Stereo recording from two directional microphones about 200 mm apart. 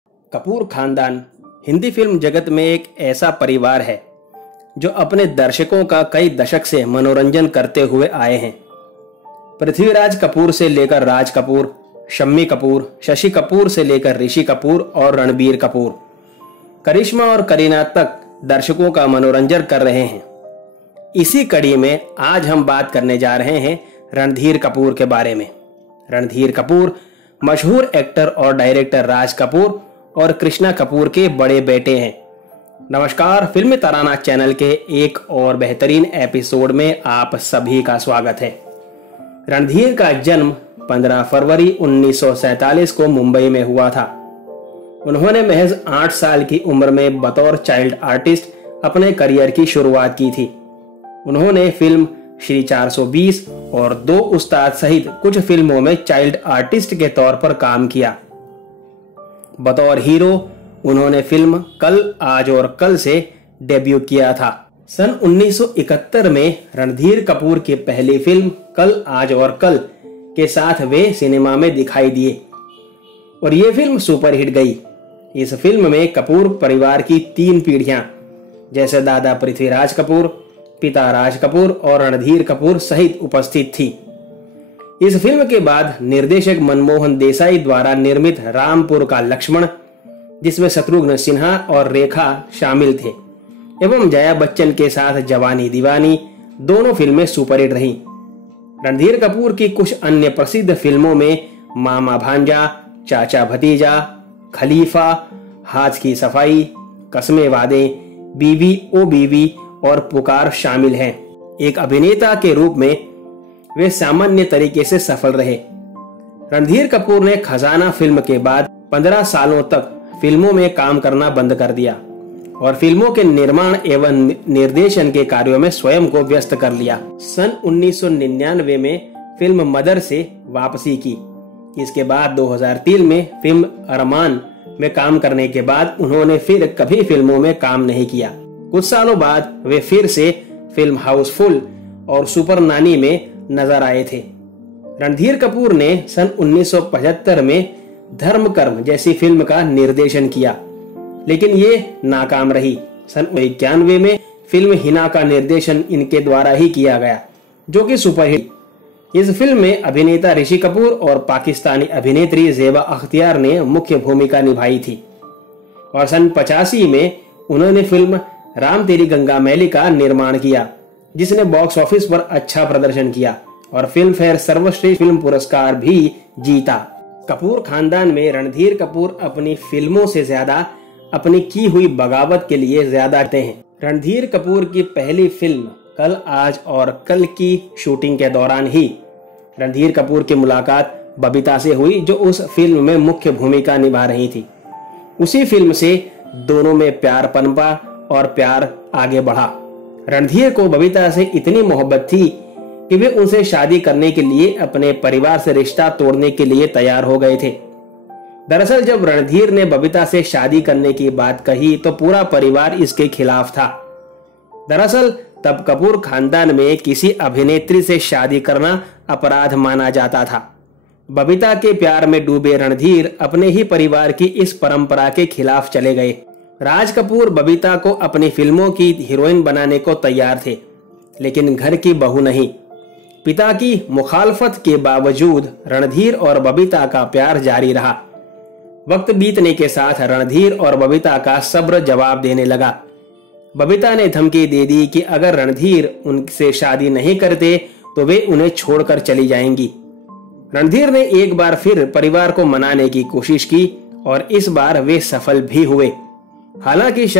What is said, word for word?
कपूर खानदान हिंदी फिल्म जगत में एक ऐसा परिवार है जो अपने दर्शकों का कई दशक से मनोरंजन करते हुए आए हैं। पृथ्वीराज कपूर से लेकर राज कपूर, शम्मी कपूर, शशि कपूर से लेकर ऋषि कपूर और रणबीर कपूर, करिश्मा और करीना तक दर्शकों का मनोरंजन कर रहे हैं। इसी कड़ी में आज हम बात करने जा रहे हैं रणधीर कपूर के बारे में। रणधीर कपूर मशहूर एक्टर और डायरेक्टर राज कपूर और कृष्णा कपूर के बड़े बेटे हैं। नमस्कार, फिल्मी तराना चैनल के एक और बेहतरीन एपिसोड में आप सभी का स्वागत है। रणधीर का जन्म पंद्रह फरवरी उन्नीस सौ सैंतालीस को मुंबई में हुआ था। उन्होंने महज आठ साल की उम्र में बतौर चाइल्ड आर्टिस्ट अपने करियर की शुरुआत की थी। उन्होंने फिल्म श्री चार सौ बीस और दो उस्ताद सहित कुछ फिल्मों में चाइल्ड आर्टिस्ट के तौर पर काम किया। बतौर हीरो उन्होंने फिल्म कल, आज और कल से डेब्यू किया था। सन उन्नीस सौ इकहत्तर में रणधीर कपूर की पहली फिल्म कल, आज और कल के साथ वे सिनेमा में दिखाई दिए और ये फिल्म सुपरहिट गई। इस फिल्म में कपूर परिवार की तीन पीढ़ियां जैसे दादा पृथ्वीराज कपूर, पिता राज कपूर और रणधीर कपूर सहित उपस्थित थी। इस फिल्म के बाद निर्देशक मनमोहन देसाई द्वारा निर्मित रामपुर का लक्ष्मण, जिसमें शत्रुघ्न सिन्हा और रेखा शामिल थे, एवं जया बच्चन के साथ जवानी दीवानी, दोनों फिल्में सुपरहिट रहीं। रणधीर कपूर की कुछ अन्य प्रसिद्ध फिल्मों में मामा भांजा, चाचा भतीजा, खलीफा, हाथ की सफाई, कसमे वादे, बीवी ओ बीवी और पुकार शामिल हैं। एक अभिनेता के रूप में वे सामान्य तरीके से सफल रहे। रणधीर कपूर ने खजाना फिल्म के बाद पंद्रह सालों तक फिल्मों में काम करना बंद कर दिया और फिल्मों के निर्माण एवं निर्देशन के कार्यों में स्वयं को व्यस्त कर लिया। सन उन्नीस सौ निन्यानवे में फिल्म मदर से वापसी की। इसके बाद दो हज़ार तीन में फिल्म अरमान में काम करने के बाद उन्होंने फिर कभी फिल्मों में काम नहीं किया। कुछ सालों बाद वे फिर से फिल्म हाउसफुल और सुपर नानी में नजर आए थे। रणधीर कपूर ने सन उन्नीस सौ पचहत्तर में धर्म कर्म जैसी फिल्म का निर्देशन किया, लेकिन ये नाकाम रही। सन इक्यानवे में फिल्म हिना का निर्देशन इनके द्वारा ही किया गया, जो कि सुपरहिट। इस फिल्म में अभिनेता ऋषि कपूर और पाकिस्तानी अभिनेत्री ज़ेबा अख्तियार ने मुख्य भूमिका निभाई थी और सन पचासी में उन्होंने फिल्म राम तेरी गंगा मैली का निर्माण किया, जिसने बॉक्स ऑफिस पर अच्छा प्रदर्शन किया और फिल्म फेयर सर्वश्रेष्ठ फिल्म पुरस्कार भी जीता। कपूर खानदान में रणधीर कपूर अपनी फिल्मों से ज्यादा अपनी की हुई बगावत के लिए ज्यादा आते हैं। रणधीर कपूर की पहली फिल्म कल, आज और कल की शूटिंग के दौरान ही रणधीर कपूर की मुलाकात बबीता से हुई, जो उस फिल्म में मुख्य भूमिका निभा रही थी। उसी फिल्म से दोनों में प्यार पनपा और प्यार आगे बढ़ा। रणधीर को बबीता से इतनी मोहब्बत थी कि वे उनसे शादी करने के लिए अपने परिवार से रिश्ता तोड़ने के लिए तैयार हो गए थे। दरअसल जब रणधीर ने बबीता से शादी करने की बात कही तो पूरा परिवार इसके खिलाफ था। दरअसल तब कपूर खानदान में किसी अभिनेत्री से शादी करना अपराध माना जाता था। बबीता के प्यार में डूबे रणधीर अपने ही परिवार की इस परंपरा के खिलाफ चले गए। राज कपूर बबीता को अपनी फिल्मों की हीरोइन बनाने को तैयार थे, लेकिन घर की बहू नहीं। पिता की मुखालफत के बावजूद रणधीर और बबीता का प्यार जारी रहा। वक्त बीतने के साथ रणधीर और बबीता का सब्र जवाब देने लगा। बबीता ने धमकी दे दी कि अगर रणधीर उनसे शादी नहीं करते तो वे उन्हें छोड़कर चली जाएंगी। रणधीर ने एक बार फिर परिवार को मनाने की कोशिश की और इस बार वे सफल भी हुए। हालांकि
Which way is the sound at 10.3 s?
55° left (ahead or behind).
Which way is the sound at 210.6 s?
55° left (ahead or behind).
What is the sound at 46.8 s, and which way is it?
Speech, 50° left (ahead or behind).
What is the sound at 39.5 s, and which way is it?
Speech, 50° left (ahead or behind).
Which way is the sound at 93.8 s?
55° left (ahead or behind).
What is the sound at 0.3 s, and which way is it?
A man's voice, 45° left (ahead or behind).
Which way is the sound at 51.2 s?
50° left (ahead or behind).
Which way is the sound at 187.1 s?
55° left (ahead or behind).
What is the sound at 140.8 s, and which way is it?
Speech, 55° left (ahead or behind).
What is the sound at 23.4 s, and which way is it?
Speech, 50° left (ahead or behind).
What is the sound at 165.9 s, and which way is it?
Speech, 50° left (ahead or behind).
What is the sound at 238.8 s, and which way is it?
Speech, 50° left (ahead or behind).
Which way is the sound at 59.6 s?
55° left (ahead or behind).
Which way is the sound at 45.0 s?
50° left (ahead or behind).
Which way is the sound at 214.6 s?
55° left (ahead or behind).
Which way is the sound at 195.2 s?
50° left (ahead or behind).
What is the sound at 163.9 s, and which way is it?
Speech, 50° left (ahead or behind).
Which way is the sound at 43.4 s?
50° left (ahead or behind).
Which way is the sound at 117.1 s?
55° left (ahead or behind).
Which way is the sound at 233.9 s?
50° left (ahead or behind).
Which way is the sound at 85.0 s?
55° left (ahead or behind).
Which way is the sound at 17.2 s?
55° left (ahead or behind).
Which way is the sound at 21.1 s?
50° left (ahead or behind).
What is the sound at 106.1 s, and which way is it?
Speech, 55° left (ahead or behind).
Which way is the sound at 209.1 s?
55° left (ahead or behind).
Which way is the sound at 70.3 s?
50° left (ahead or behind).